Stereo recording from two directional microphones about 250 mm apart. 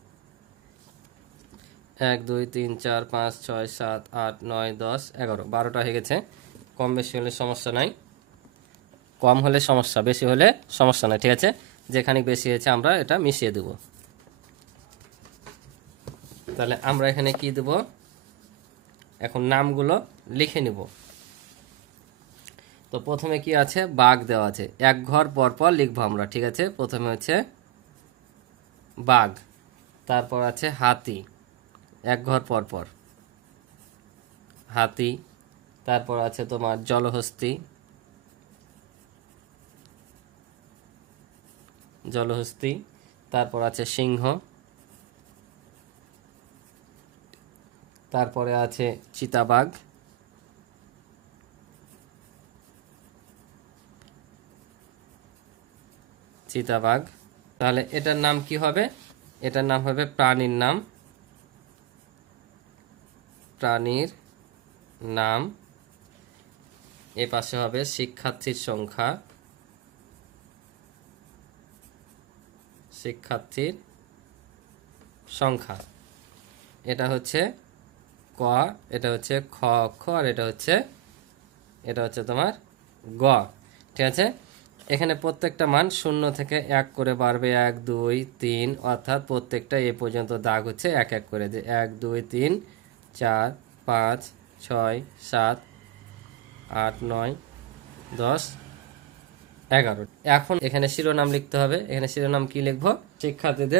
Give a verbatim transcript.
এক দুই তিন চার পাঁচ ছয় সাত আট নয় দশ এগারো, বারোটা হয়ে গেছে। কম বেশি হলে সমস্যা নাই, কম হলে সমস্যা, বেশি হলে সমস্যা নাই, ঠিক আছে। যেখানে বেশি হয়েছে আমরা এটা মিশিয়ে দেব। তাহলে আমরা এখানে কি দেব, এখন নামগুলো লিখে নিব। তো প্রথমে কি আছে, বাঘ দেওয়া আছে, এক ঘর পর পর লিখবো আমরা, ঠিক আছে। প্রথমে হচ্ছে বাঘ, তারপর আছে হাতি, এক ঘর পর পর হাতি, তারপর আছে তোমার জলহস্তি, জলহস্তি, তারপর আছে সিংহ, তারপরে আছে চিতাবাঘ, চিতাবাঘ। তাহলে এটার নাম কি হবে, এটার নাম হবে প্রাণীর নাম, প্রাণীর নাম। এ পাশে হবে শিক্ষার্থীর সংখ্যা, শিক্ষার্থীর সংখ্যা। এটা হচ্ছে ক, এটা হচ্ছে খ খ, আর এটা হচ্ছে এটা হচ্ছে তোমার গ, ঠিক আছে। এখানে প্রত্যেকটা মান শূন্য থেকে এক করে বাড়বে, এক দুই তিন, অর্থাৎ প্রত্যেকটা এ পর্যন্ত দাগ হচ্ছে এক এক করে, যে এক দুই তিন চার পাঁচ ছয় সাত আট নয় দশ এগারো। এখন এখানে শিরোনাম লিখতে হবে। এখানে শিরোনাম কি লিখবো, শিক্ষার্থীদের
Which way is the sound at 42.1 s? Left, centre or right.
Right.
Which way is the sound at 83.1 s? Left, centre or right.
Right.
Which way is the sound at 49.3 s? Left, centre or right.
Right.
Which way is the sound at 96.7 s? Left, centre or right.
Right.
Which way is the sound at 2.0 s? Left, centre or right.
Right.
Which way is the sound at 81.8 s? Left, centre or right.
Right.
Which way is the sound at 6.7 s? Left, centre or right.
Right.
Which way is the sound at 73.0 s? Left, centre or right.
Right.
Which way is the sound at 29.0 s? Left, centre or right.
Right.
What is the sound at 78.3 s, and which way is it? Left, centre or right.
Speech, right.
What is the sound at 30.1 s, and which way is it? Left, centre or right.
Speech, right.